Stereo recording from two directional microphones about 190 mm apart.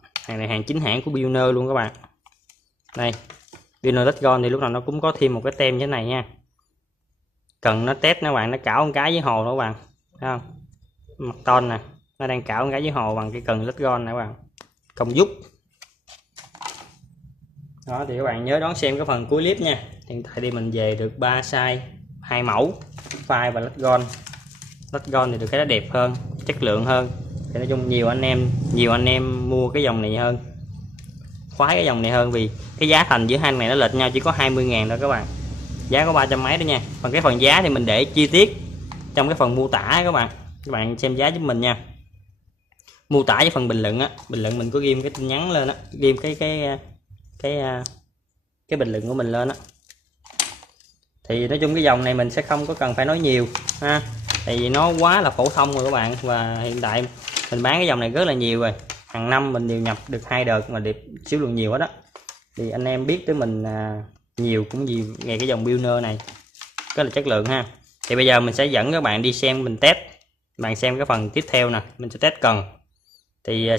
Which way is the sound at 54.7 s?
15° left (ahead or behind).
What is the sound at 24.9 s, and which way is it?
Speech, 10° left (ahead or behind).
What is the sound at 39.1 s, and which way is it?
Speech, 15° left (ahead or behind).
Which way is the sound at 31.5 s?
20° left (ahead or behind).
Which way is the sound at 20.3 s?
20° left (ahead or behind).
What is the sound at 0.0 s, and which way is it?
Speech, 5° left (ahead or behind).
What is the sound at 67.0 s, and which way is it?
Speech, 5° right (ahead or behind).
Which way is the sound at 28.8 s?
10° left (ahead or behind).